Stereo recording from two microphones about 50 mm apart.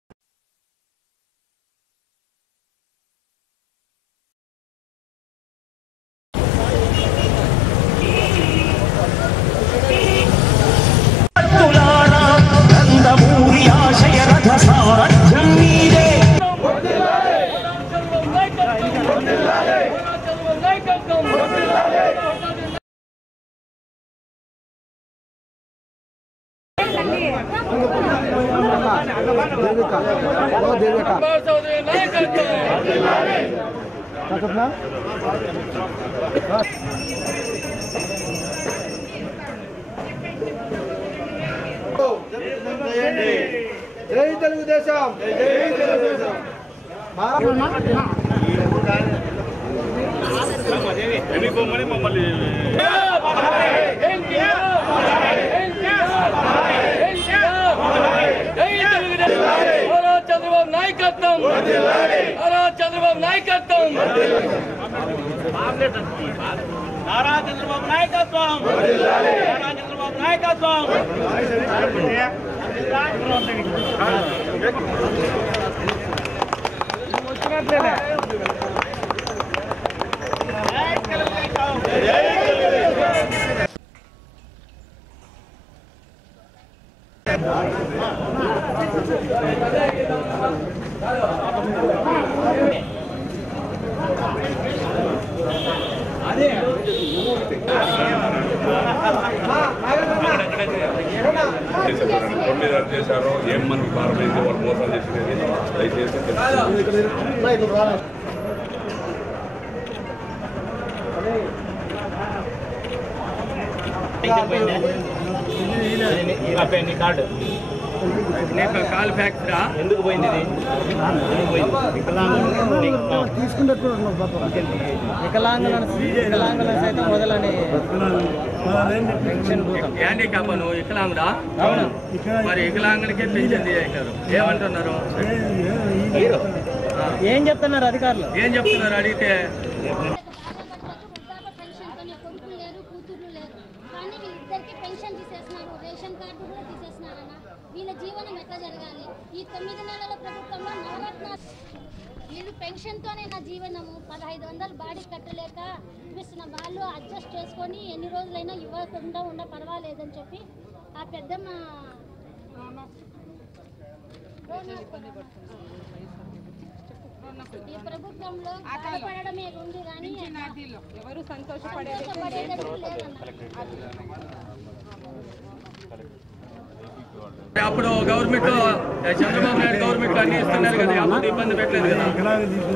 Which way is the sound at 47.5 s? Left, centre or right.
Centre.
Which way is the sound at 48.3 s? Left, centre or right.
Centre.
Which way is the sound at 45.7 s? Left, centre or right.
Centre.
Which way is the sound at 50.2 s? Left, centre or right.
Centre.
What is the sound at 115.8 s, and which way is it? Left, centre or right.
Speech, centre.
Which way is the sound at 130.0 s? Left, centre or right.
Centre.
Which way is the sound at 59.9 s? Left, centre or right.
Centre.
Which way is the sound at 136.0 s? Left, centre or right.
Centre.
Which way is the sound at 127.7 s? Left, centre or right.
Centre.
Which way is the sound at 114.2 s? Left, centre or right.
Centre.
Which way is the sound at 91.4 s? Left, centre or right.
Centre.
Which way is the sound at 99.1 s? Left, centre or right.
Centre.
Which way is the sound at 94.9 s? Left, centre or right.
Centre.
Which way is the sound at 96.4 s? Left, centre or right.
Centre.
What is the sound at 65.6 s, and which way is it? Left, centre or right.
Speech, centre.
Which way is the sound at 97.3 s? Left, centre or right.
Centre.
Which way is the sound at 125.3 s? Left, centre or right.
Left.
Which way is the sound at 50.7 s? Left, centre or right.
Centre.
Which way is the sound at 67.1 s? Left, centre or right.
Centre.